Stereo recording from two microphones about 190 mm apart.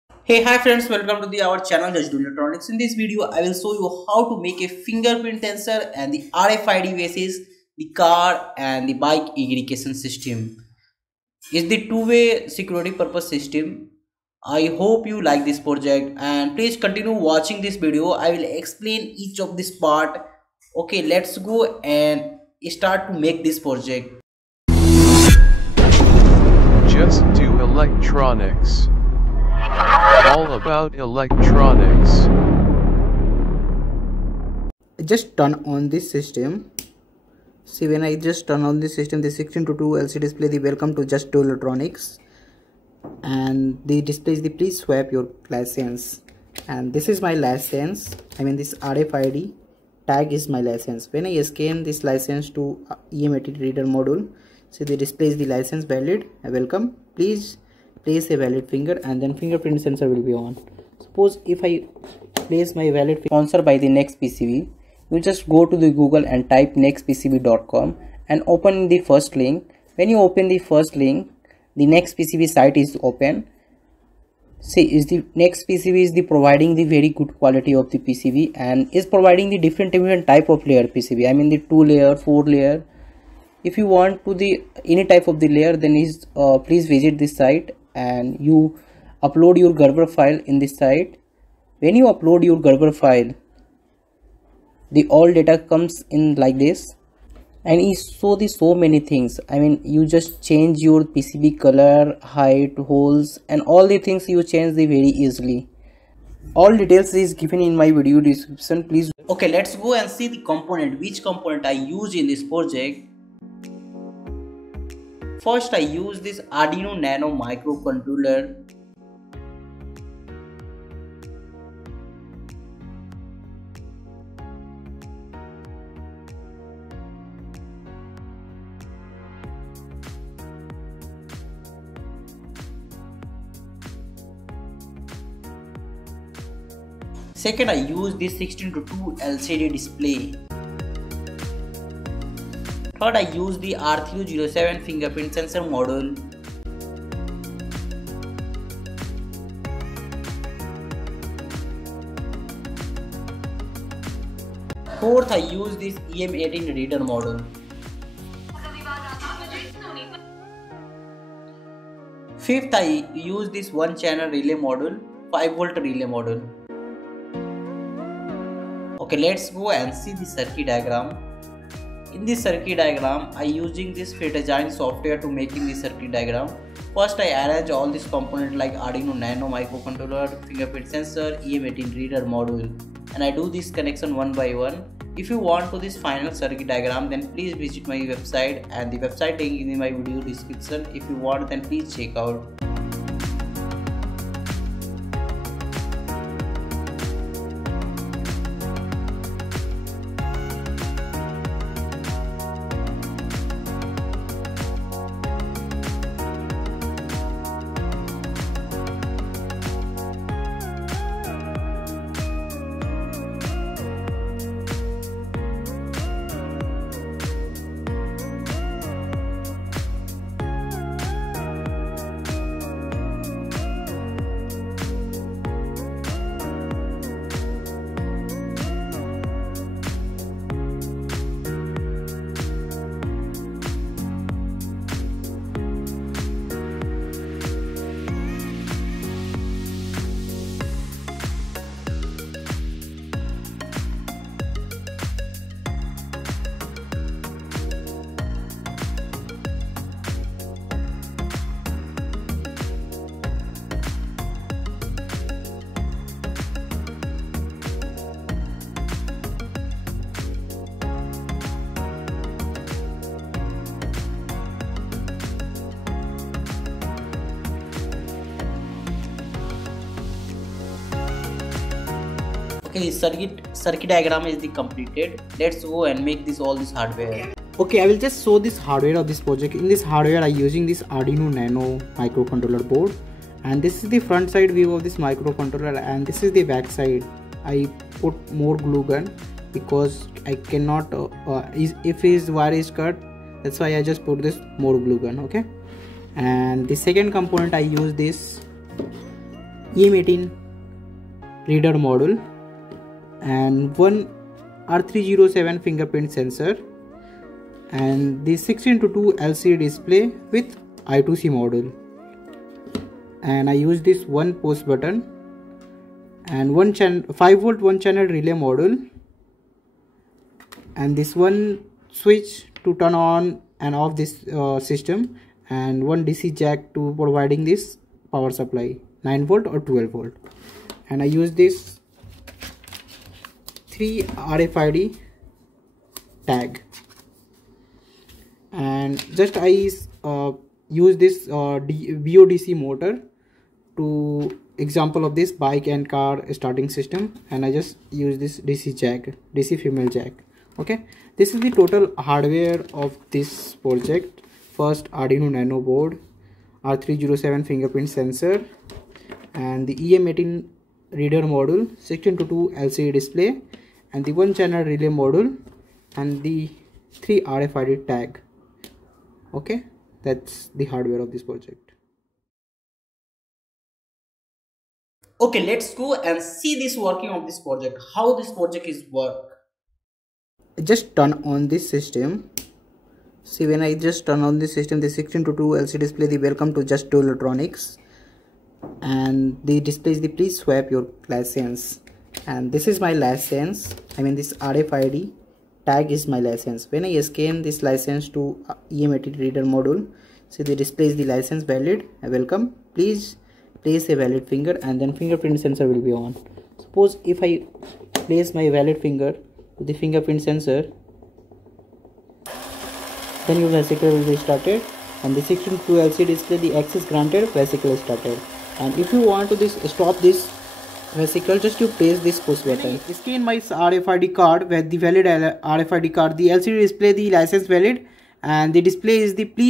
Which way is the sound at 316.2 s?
5° right (ahead or behind).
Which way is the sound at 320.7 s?
15° right (ahead or behind).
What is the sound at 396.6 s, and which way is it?
Speech, 5° left (ahead or behind).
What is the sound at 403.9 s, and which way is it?
Speech, 5° right (ahead or behind).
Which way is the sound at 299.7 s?
20° right (ahead or behind).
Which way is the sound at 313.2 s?
20° right (ahead or behind).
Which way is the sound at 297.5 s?
15° left (ahead or behind).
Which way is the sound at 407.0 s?
10° right (ahead or behind).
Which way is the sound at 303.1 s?
10° left (ahead or behind).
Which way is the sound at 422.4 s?
10° right (ahead or behind).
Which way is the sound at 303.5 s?
30° left (ahead or behind).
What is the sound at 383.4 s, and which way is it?
Speech, 5° right (ahead or behind).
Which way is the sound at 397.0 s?
5° right (ahead or behind).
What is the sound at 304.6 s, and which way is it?
Speech, 5° left (ahead or behind).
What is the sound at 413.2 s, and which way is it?
Speech, 5° left (ahead or behind).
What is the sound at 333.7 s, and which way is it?
Typing, centre (ahead or behind).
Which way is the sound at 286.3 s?
5° left (ahead or behind).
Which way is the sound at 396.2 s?
5° right (ahead or behind).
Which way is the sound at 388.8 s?
Centre (ahead or behind).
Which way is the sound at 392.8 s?
5° left (ahead or behind).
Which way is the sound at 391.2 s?
10° right (ahead or behind).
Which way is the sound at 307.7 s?
Centre (ahead or behind).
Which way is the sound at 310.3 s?
5° left (ahead or behind).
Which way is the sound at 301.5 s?
Centre (ahead or behind).